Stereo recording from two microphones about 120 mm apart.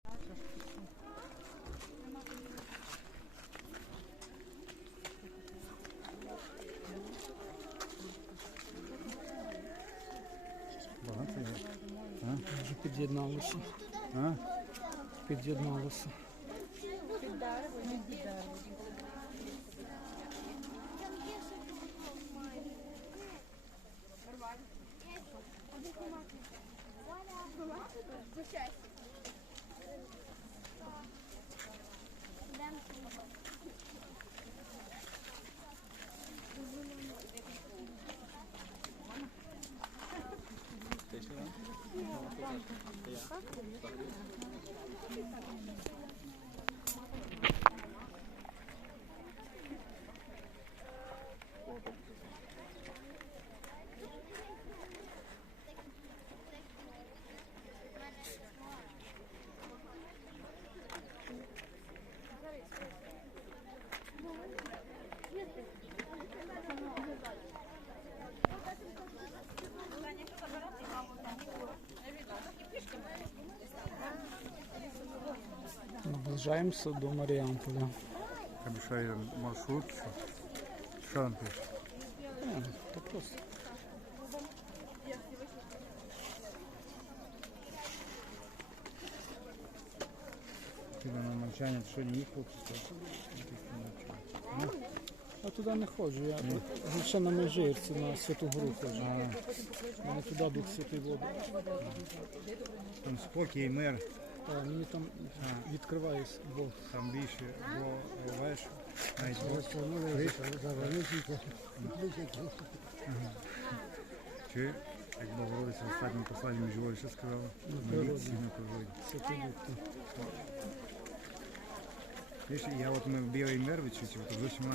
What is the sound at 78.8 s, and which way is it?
Speech, 30° right (ahead or behind).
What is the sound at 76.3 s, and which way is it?
Speech, 5° left (ahead or behind).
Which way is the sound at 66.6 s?
Centre (ahead or behind).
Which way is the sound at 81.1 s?
15° right (ahead or behind).